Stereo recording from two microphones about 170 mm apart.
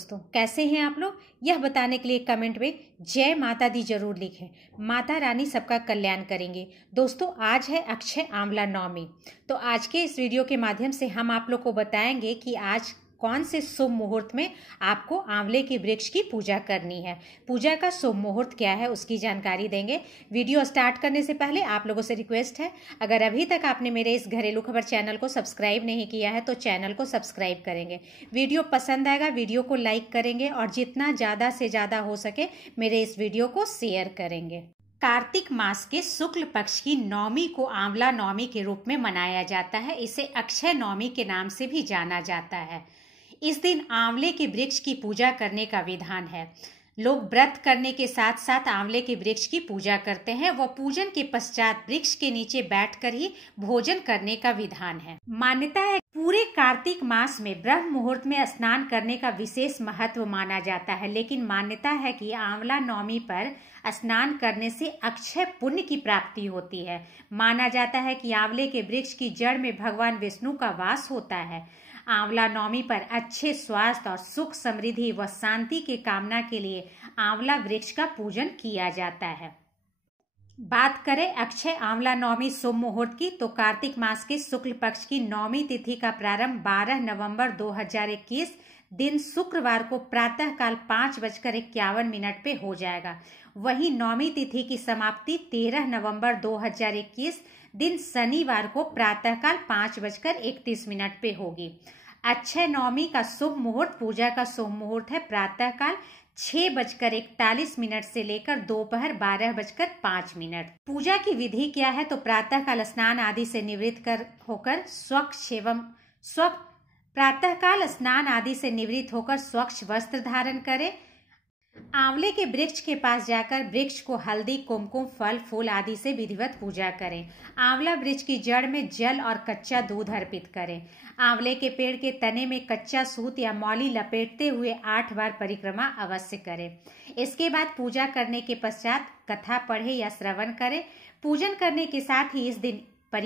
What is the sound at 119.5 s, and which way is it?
Speech, 15° left (ahead or behind).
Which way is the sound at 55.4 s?
10° left (ahead or behind).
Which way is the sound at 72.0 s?
10° left (ahead or behind).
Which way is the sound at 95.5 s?
15° left (ahead or behind).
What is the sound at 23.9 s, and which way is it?
A woman's voice, centre (ahead or behind).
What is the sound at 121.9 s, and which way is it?
Speech, 15° left (ahead or behind).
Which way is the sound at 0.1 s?
Centre (ahead or behind).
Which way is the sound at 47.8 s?
Centre (ahead or behind).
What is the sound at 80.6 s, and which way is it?
A woman's voice, 10° left (ahead or behind).